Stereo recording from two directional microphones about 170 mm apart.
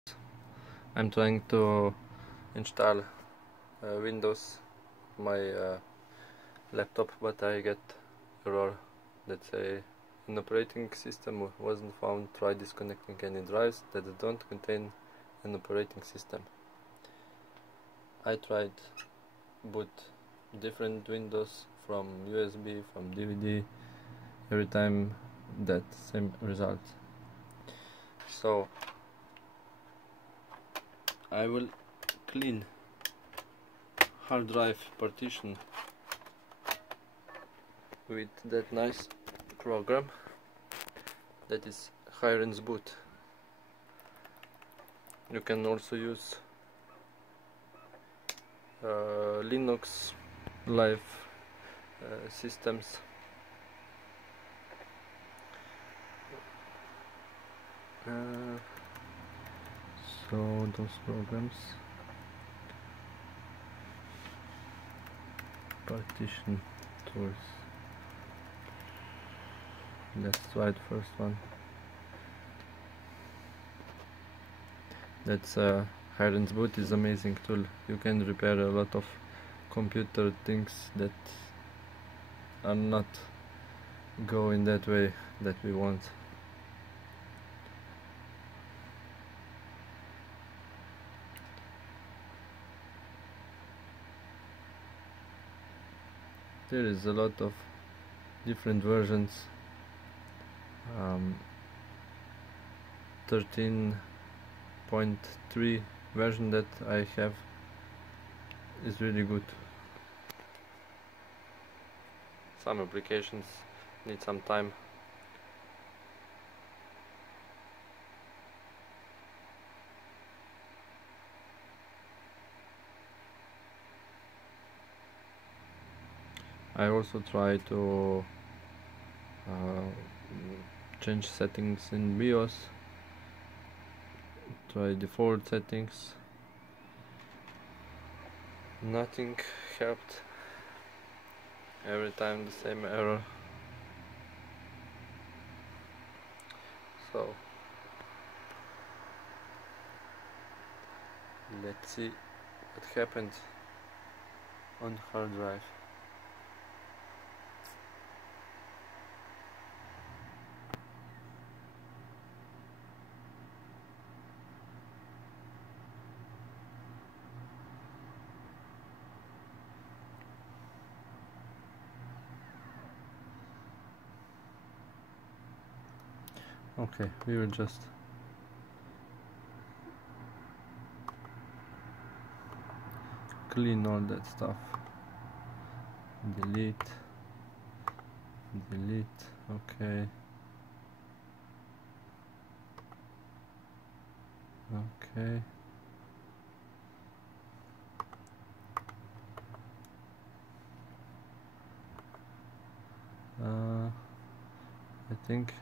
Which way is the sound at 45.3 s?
5° right (ahead or behind).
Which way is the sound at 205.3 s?
20° left (ahead or behind).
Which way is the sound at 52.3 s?
15° right (ahead or behind).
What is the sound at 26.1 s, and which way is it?
Speech, 25° left (ahead or behind).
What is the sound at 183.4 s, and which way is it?
Speech, 20° left (ahead or behind).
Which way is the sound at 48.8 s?
10° right (ahead or behind).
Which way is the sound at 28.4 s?
20° left (ahead or behind).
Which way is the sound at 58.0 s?
10° left (ahead or behind).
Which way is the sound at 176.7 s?
20° left (ahead or behind).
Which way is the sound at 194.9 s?
20° left (ahead or behind).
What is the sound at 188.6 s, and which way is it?
Speech, 20° left (ahead or behind).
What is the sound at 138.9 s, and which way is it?
Speech, 5° right (ahead or behind).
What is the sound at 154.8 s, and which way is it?
Speech, 20° left (ahead or behind).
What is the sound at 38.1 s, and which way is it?
Speech, 15° right (ahead or behind).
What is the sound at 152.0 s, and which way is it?
Speech, 25° left (ahead or behind).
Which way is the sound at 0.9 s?
Centre (ahead or behind).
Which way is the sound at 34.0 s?
45° left (ahead or behind).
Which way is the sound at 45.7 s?
10° right (ahead or behind).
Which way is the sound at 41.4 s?
25° right (ahead or behind).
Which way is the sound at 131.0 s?
5° right (ahead or behind).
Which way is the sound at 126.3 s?
5° right (ahead or behind).